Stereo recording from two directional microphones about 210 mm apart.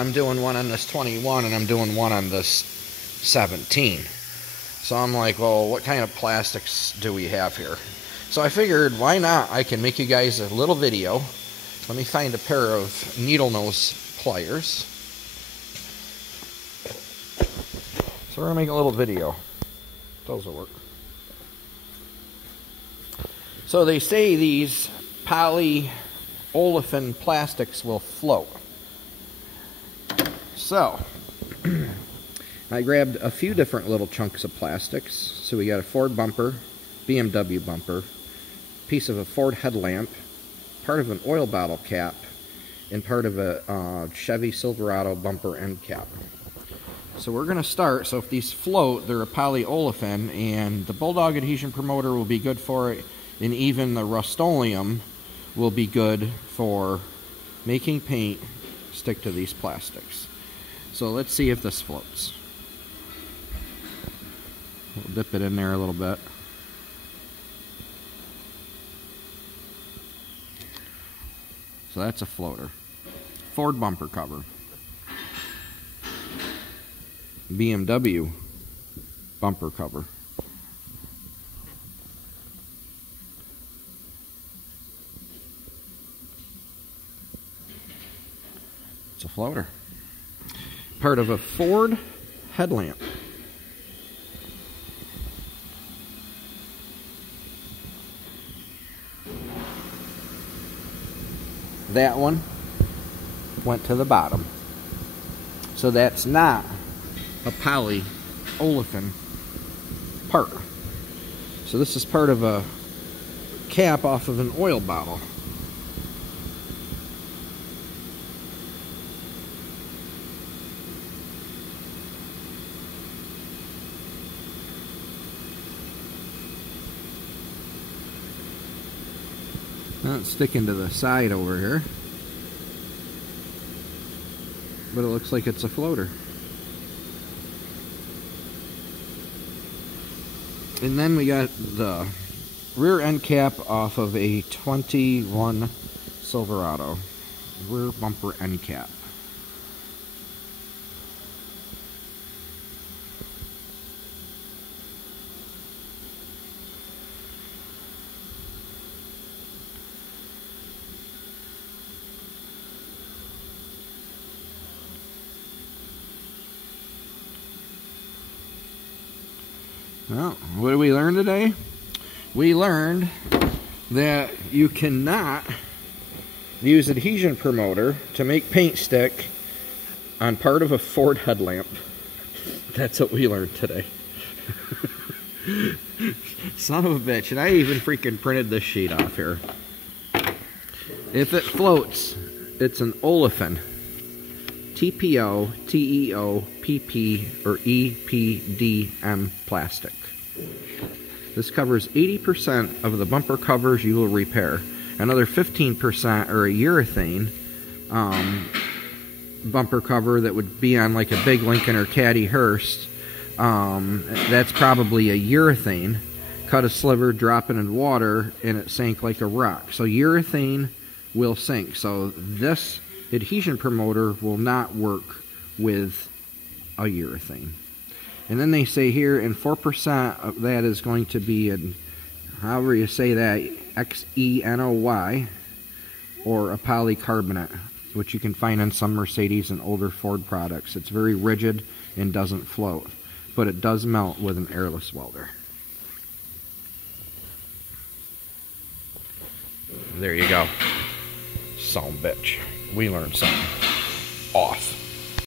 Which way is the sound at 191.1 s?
20° right (ahead or behind).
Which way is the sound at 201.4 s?
Centre (ahead or behind).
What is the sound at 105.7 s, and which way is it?
Speech, 5° left (ahead or behind).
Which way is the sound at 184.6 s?
10° left (ahead or behind).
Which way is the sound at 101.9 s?
5° right (ahead or behind).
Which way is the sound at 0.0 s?
5° left (ahead or behind).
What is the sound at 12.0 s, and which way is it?
Speech, 15° right (ahead or behind).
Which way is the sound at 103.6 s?
5° right (ahead or behind).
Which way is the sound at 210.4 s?
10° right (ahead or behind).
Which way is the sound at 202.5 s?
10° left (ahead or behind).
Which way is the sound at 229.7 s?
15° right (ahead or behind).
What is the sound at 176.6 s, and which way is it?
Speech, centre (ahead or behind).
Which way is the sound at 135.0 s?
Centre (ahead or behind).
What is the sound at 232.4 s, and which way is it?
Speech, centre (ahead or behind).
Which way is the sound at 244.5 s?
5° left (ahead or behind).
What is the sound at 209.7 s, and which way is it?
Speech, centre (ahead or behind).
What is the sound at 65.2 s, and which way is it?
Speech, 5° right (ahead or behind).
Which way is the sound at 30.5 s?
Centre (ahead or behind).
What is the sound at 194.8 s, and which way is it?
Speech, 15° right (ahead or behind).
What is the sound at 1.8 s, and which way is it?
Speech, centre (ahead or behind).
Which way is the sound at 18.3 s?
5° right (ahead or behind).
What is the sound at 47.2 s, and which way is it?
Speech, centre (ahead or behind).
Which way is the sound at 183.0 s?
Centre (ahead or behind).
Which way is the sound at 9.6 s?
5° right (ahead or behind).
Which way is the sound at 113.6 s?
Centre (ahead or behind).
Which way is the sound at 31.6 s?
Centre (ahead or behind).